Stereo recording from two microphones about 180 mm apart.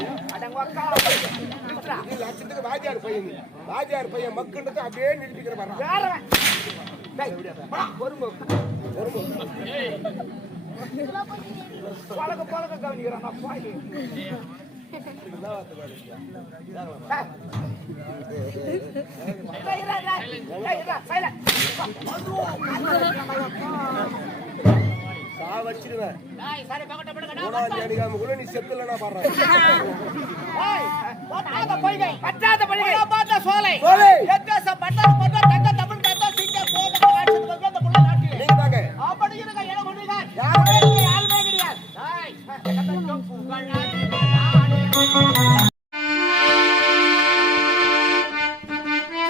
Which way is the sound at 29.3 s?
70° left (ahead or behind).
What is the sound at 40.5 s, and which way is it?
Music, 5° left (ahead or behind).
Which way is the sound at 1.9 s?
10° left (ahead or behind).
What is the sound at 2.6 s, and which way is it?
A man's voice, 5° right (ahead or behind).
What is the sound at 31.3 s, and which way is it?
Speech, centre (ahead or behind).